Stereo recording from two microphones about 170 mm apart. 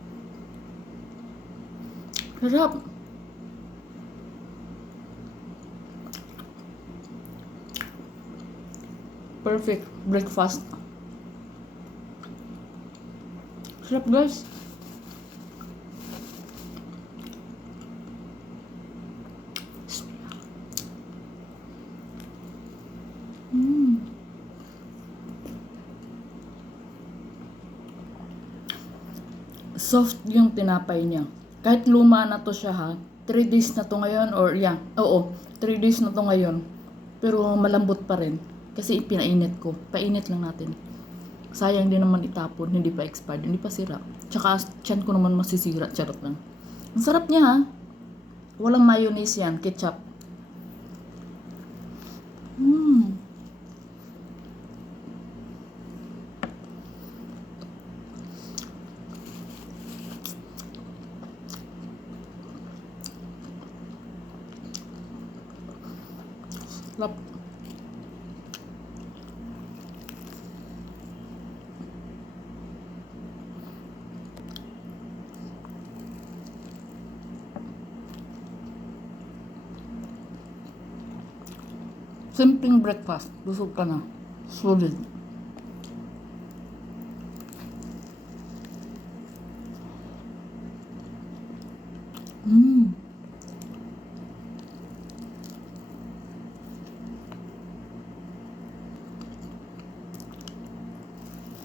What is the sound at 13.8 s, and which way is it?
A woman's voice, 20° right (ahead or behind).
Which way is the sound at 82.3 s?
15° right (ahead or behind).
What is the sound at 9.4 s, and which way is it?
A woman's voice, 20° right (ahead or behind).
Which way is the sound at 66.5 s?
25° right (ahead or behind).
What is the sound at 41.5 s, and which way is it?
Speech, 20° right (ahead or behind).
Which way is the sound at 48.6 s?
20° right (ahead or behind).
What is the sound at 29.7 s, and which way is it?
A woman's voice, 20° right (ahead or behind).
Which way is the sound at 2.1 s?
20° right (ahead or behind).